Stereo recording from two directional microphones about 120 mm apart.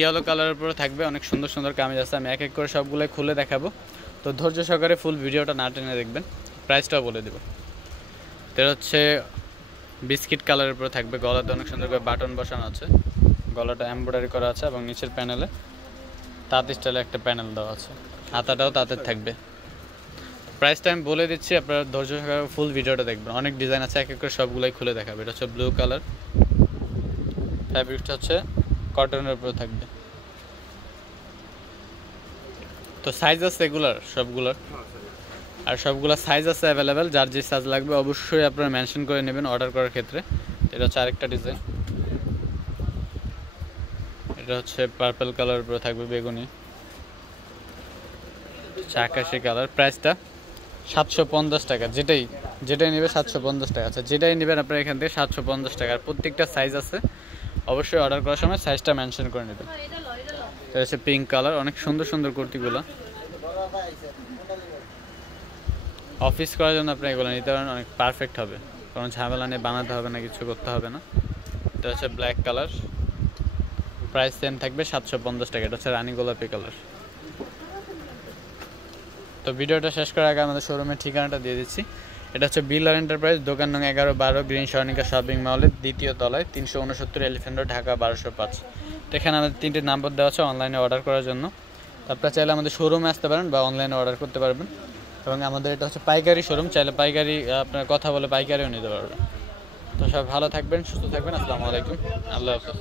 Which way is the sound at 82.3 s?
25° right (ahead or behind).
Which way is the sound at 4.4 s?
35° right (ahead or behind).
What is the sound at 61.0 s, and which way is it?
Speech, 15° right (ahead or behind).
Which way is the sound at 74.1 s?
5° right (ahead or behind).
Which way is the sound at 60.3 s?
30° right (ahead or behind).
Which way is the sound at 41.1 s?
Centre (ahead or behind).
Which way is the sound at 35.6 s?
15° right (ahead or behind).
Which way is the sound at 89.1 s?
10° right (ahead or behind).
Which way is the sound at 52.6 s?
20° right (ahead or behind).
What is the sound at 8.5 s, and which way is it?
Speech, 15° right (ahead or behind).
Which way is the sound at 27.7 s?
10° right (ahead or behind).